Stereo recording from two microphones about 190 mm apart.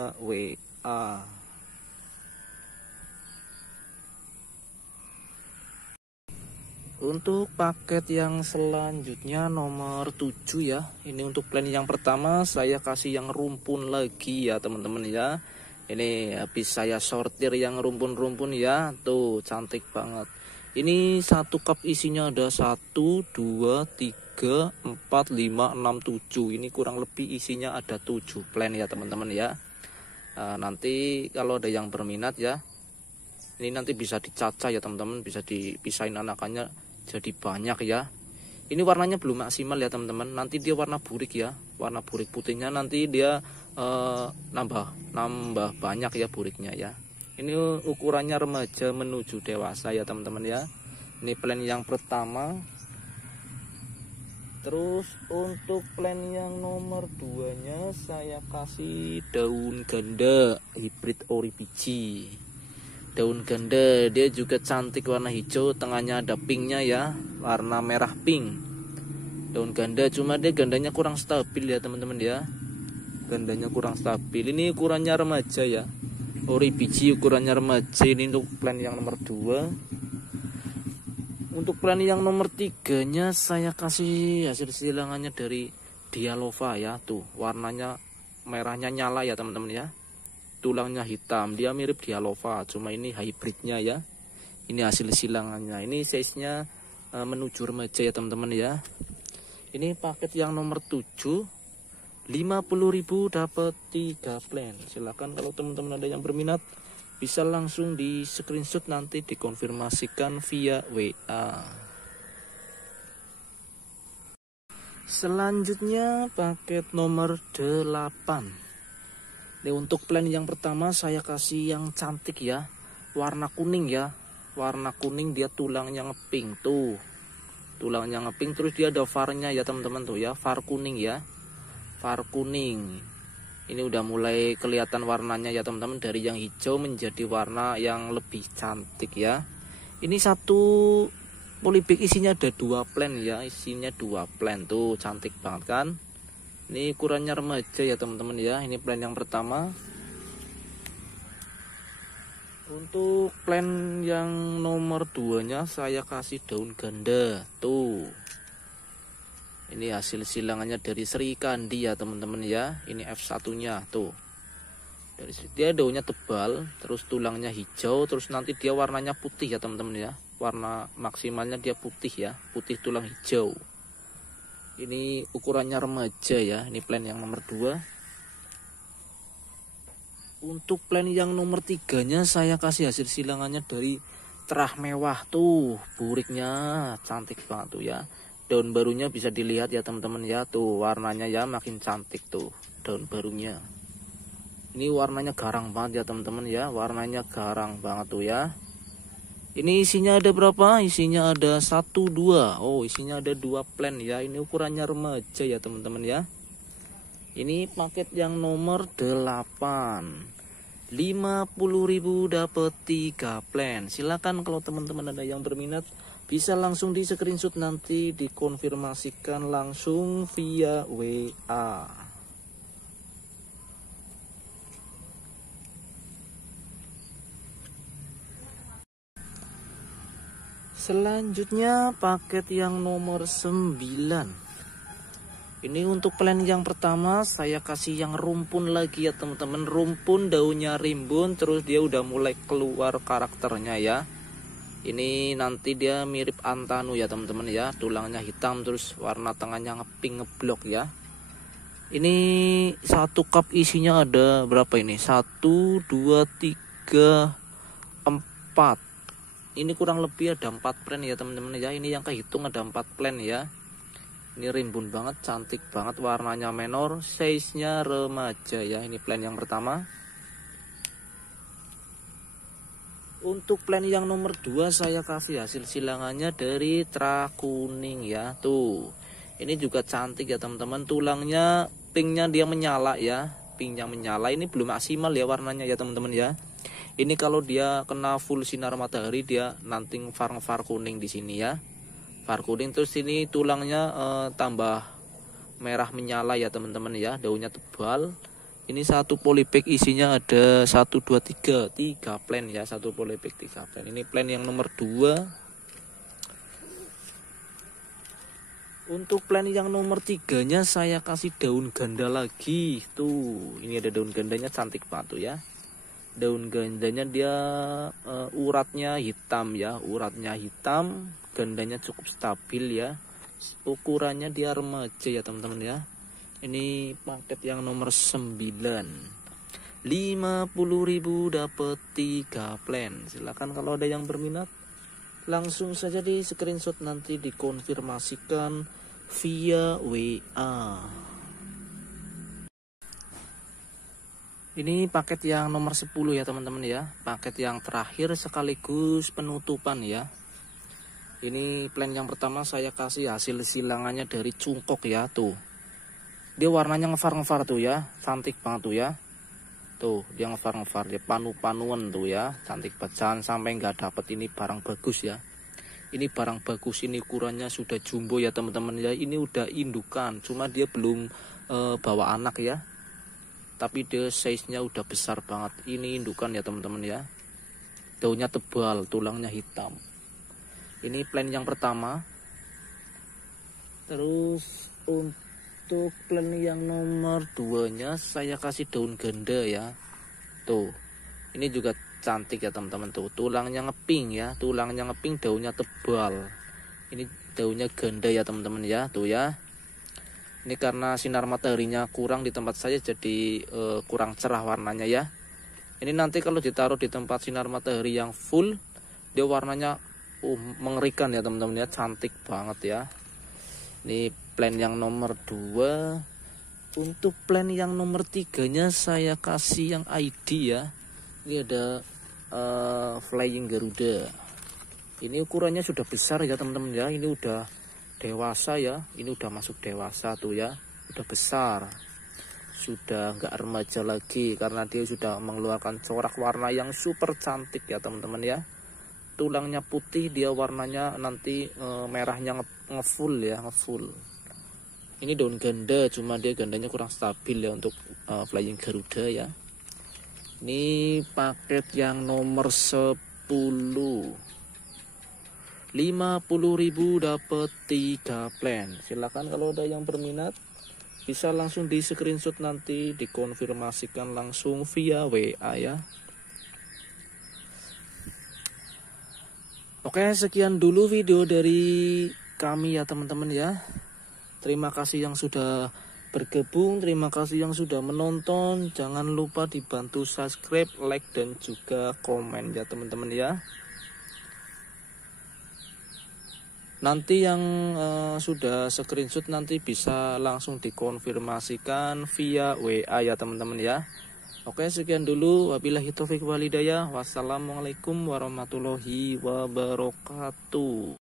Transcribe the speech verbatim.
W A. Untuk paket yang selanjutnya nomor tujuh ya. Ini untuk plan yang pertama saya kasih yang rumpun lagi ya teman-teman ya. Ini habis saya sortir yang rumpun-rumpun ya. Tuh cantik banget. Ini satu cup isinya ada satu, dua, tiga, empat, lima, enam, tujuh. Ini kurang lebih isinya ada tujuh plan ya teman-teman ya. Nah, nanti kalau ada yang berminat ya, ini nanti bisa dicacah ya teman-teman, bisa dipisahin anakannya jadi banyak ya. Ini warnanya belum maksimal ya teman-teman, nanti dia warna burik ya, warna burik putihnya nanti dia eh, nambah nambah banyak ya buriknya ya. Ini ukurannya remaja menuju dewasa ya teman-teman ya. Ini plan yang pertama. Terus untuk plan yang nomor dua nya saya kasih daun ganda hybrid ori biji. Daun ganda dia juga cantik warna hijau, tengahnya ada pinknya ya, warna merah pink. Daun ganda cuma dia gandanya kurang stabil ya teman-teman ya. Gandanya kurang stabil. Ini ukurannya remaja ya. Ori biji ukurannya remaja. Ini untuk plan yang nomor dua. Untuk plan yang nomor tiga nya saya kasih hasil silangannya dari Dialova ya. Tuh warnanya merahnya nyala ya teman-teman ya. Tulangnya hitam, dia mirip Dialova, cuma ini hybridnya ya. Ini hasil silangannya. Ini size nya e, menuju remaja ya teman-teman ya. Ini paket yang nomor tujuh, lima puluh ribu dapat tiga plan. Silahkan kalau teman-teman ada yang berminat bisa langsung di screenshot, nanti dikonfirmasikan via W A. Selanjutnya paket nomor delapan. Ini untuk plan yang pertama saya kasih yang cantik ya, warna kuning ya. Warna kuning dia tulangnya ngepink tuh. Tulangnya ngepink, terus dia ada varnya ya teman-teman tuh ya, var kuning ya. Var kuning. Ini udah mulai kelihatan warnanya ya teman-teman, dari yang hijau menjadi warna yang lebih cantik ya. Ini satu polybag isinya ada dua plan ya, isinya dua plan tuh, cantik banget kan. Ini ukurannya remaja ya teman-teman ya. Ini plan yang pertama. Untuk plan yang nomor dua nya saya kasih daun ganda tuh. Ini hasil silangannya dari Sri Kandi ya teman-teman ya. Ini F satu nya tuh. Dari dia daunnya tebal, terus tulangnya hijau, terus nanti dia warnanya putih ya teman-teman ya. Warna maksimalnya dia putih ya, putih tulang hijau. Ini ukurannya remaja ya. Ini plan yang nomor dua. Untuk plan yang nomor tiga nya saya kasih hasil silangannya dari Terah Mewah tuh. Buriknya cantik banget tuh ya. Daun barunya bisa dilihat ya teman-teman ya, tuh warnanya ya makin cantik tuh daun barunya. Ini warnanya garang banget ya teman-teman ya, warnanya garang banget tuh ya. Ini isinya ada berapa? Isinya ada satu dua. Oh, isinya ada dua plan ya. Ini ukurannya remaja ya teman-teman ya. Ini paket yang nomor delapan. lima puluh ribu dapat tiga plan. Silakan kalau teman-teman ada yang berminat bisa langsung di screenshot, nanti dikonfirmasikan langsung via W A. Selanjutnya paket yang nomor sembilan. Ini untuk plan yang pertama saya kasih yang rumpun lagi ya teman-teman. Rumpun daunnya rimbun, terus dia udah mulai keluar karakternya ya. Ini nanti dia mirip antanu ya teman-teman ya. Tulangnya hitam, terus warna tengahnya ngepink ngeblok ya. Ini satu cup isinya ada berapa ini? Satu, dua, tiga, empat. Ini kurang lebih ada empat plan ya teman-teman ya. Ini yang kehitung ada empat plan ya. Ini rimbun banget, cantik banget, warnanya menor, size-nya remaja ya. Ini plan yang pertama. Untuk plan yang nomor dua saya kasih hasil silangannya dari trak kuning ya. Tuh, ini juga cantik ya teman-teman. Tulangnya pinknya dia menyala ya, pinknya menyala. Ini belum maksimal ya warnanya ya teman-teman ya. Ini kalau dia kena full sinar matahari dia nanti far-far kuning di sini ya. Far kuning, terus ini tulangnya eh, tambah merah menyala ya teman-teman ya. Daunnya tebal. Ini satu polybag isinya ada satu, dua, tiga, tiga plan ya, satu polybag tiga plan. Ini plan yang nomor dua. Untuk plan yang nomor tiganya saya kasih daun ganda lagi. Tuh, ini ada daun gandanya cantik banget tuh ya. Daun gandanya dia uh, uratnya hitam ya, uratnya hitam, gandanya cukup stabil ya. Ukurannya dia remaja ya teman-teman ya. Ini paket yang nomor sembilan, lima puluh ribu dapat tiga plan. Silahkan kalau ada yang berminat langsung saja di screenshot, nanti dikonfirmasikan via W A. Ini paket yang nomor sepuluh ya teman-teman ya. Paket yang terakhir sekaligus penutupan ya. Ini plan yang pertama saya kasih hasil silangannya dari cungkok ya. Tuh, dia warnanya ngefar-ngefar tuh ya, cantik banget tuh ya. Tuh, dia ngefar-ngefar, dia panu-panuan tuh ya, cantik banget. Jangan sampai nggak dapet, ini barang bagus ya. Ini barang bagus, ini ukurannya sudah jumbo ya teman-teman ya. Ini udah indukan, cuma dia belum e, bawa anak ya. Tapi dia size-nya udah besar banget. Ini indukan ya teman-teman ya. Daunnya tebal, tulangnya hitam. Ini plan yang pertama. Terus untuk Untuk plan yang nomor dua nya saya kasih daun ganda ya. Tuh, ini juga cantik ya teman-teman. Tuh, tulangnya ngeping ya, tulangnya ngeping, daunnya tebal. Ini daunnya ganda ya teman-teman ya. Tuh ya, ini karena sinar mataharinya kurang di tempat saya, jadi uh, kurang cerah warnanya ya. Ini nanti kalau ditaruh di tempat sinar matahari yang full, dia warnanya uh, mengerikan ya teman-teman ya, cantik banget ya. Ini plan yang nomor dua. Untuk plan yang nomor tiganya saya kasih yang I D ya. Ini ada uh, Flying Garuda. Ini ukurannya sudah besar ya teman-teman ya. Ini udah dewasa ya. Ini udah masuk dewasa tuh ya. Udah besar. Sudah nggak remaja lagi karena dia sudah mengeluarkan corak warna yang super cantik ya teman-teman ya. Tulangnya putih, dia warnanya nanti e, merahnya ngefull ya, ngefull. Ini daun ganda, cuma dia gandanya kurang stabil ya untuk e, Flying Garuda ya. Ini paket yang nomor sepuluh, lima puluh ribu dapat tiga plan. Silakan kalau ada yang berminat bisa langsung di screenshot, nanti dikonfirmasikan langsung via W A ya. Oke, sekian dulu video dari kami ya teman-teman ya. Terima kasih yang sudah bergabung, terima kasih yang sudah menonton. Jangan lupa dibantu subscribe, like, dan juga komen ya teman-teman ya. Nanti yang uh, sudah screenshot nanti bisa langsung dikonfirmasikan via W A ya teman-teman ya. Oke, sekian dulu. Wabillahi taufiq wal hidayah. Wassalamualaikum warahmatullahi wabarakatuh.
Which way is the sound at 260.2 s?
Centre (ahead or behind).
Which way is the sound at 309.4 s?
35° right (ahead or behind).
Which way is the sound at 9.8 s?
Centre (ahead or behind).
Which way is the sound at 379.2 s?
30° right (ahead or behind).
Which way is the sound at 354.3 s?
35° right (ahead or behind).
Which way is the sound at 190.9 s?
10° right (ahead or behind).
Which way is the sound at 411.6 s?
10° right (ahead or behind).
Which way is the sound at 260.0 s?
10° right (ahead or behind).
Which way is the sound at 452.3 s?
75° right (ahead or behind).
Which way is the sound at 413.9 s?
30° right (ahead or behind).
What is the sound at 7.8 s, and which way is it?
Speech, 25° right (ahead or behind).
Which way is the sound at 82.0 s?
15° right (ahead or behind).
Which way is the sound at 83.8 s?
25° right (ahead or behind).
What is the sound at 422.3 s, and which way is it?
Speech, 10° right (ahead or behind).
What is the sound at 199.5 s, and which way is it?
Speech, 45° right (ahead or behind).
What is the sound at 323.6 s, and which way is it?
Speech, 10° right (ahead or behind).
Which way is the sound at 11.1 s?
30° right (ahead or behind).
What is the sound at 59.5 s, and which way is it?
Speech, 30° right (ahead or behind).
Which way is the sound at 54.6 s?
35° left (ahead or behind).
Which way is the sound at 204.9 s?
30° right (ahead or behind).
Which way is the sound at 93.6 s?
25° right (ahead or behind).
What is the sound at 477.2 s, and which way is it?
Mantra, 15° right (ahead or behind).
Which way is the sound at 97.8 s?
30° right (ahead or behind).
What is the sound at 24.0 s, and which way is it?
A man's voice, 30° right (ahead or behind).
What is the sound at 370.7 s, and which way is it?
Speech, 30° right (ahead or behind).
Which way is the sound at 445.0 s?
30° right (ahead or behind).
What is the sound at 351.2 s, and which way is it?
Speech, 15° right (ahead or behind).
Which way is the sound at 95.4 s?
15° right (ahead or behind).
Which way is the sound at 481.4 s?
30° right (ahead or behind).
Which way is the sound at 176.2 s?
30° right (ahead or behind).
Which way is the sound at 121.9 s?
10° right (ahead or behind).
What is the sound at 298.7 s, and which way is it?
Speech, 35° right (ahead or behind).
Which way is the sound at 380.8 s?
10° right (ahead or behind).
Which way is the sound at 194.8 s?
25° right (ahead or behind).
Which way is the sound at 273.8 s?
35° right (ahead or behind).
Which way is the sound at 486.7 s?
25° right (ahead or behind).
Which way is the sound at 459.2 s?
35° right (ahead or behind).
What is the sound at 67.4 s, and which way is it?
Speech, 15° right (ahead or behind).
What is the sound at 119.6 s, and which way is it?
Speech, 20° right (ahead or behind).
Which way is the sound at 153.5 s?
5° right (ahead or behind).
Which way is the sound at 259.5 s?
30° right (ahead or behind).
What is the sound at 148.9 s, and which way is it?
A man's voice, 10° right (ahead or behind).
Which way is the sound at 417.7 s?
35° right (ahead or behind).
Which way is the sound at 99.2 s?
30° right (ahead or behind).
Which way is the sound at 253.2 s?
60° right (ahead or behind).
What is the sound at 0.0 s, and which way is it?
Speech, 15° right (ahead or behind).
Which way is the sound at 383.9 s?
55° left (ahead or behind).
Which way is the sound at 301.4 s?
30° right (ahead or behind).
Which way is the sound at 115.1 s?
10° right (ahead or behind).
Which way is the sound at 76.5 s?
50° right (ahead or behind).